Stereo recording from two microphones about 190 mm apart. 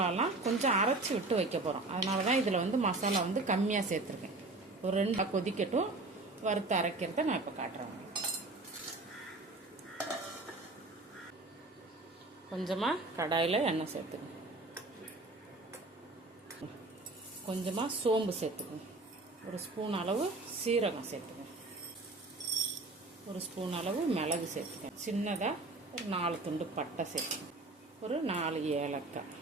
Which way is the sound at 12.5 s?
Centre (ahead or behind).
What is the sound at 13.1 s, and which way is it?
A woman's voice, 20° right (ahead or behind).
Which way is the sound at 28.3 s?
35° right (ahead or behind).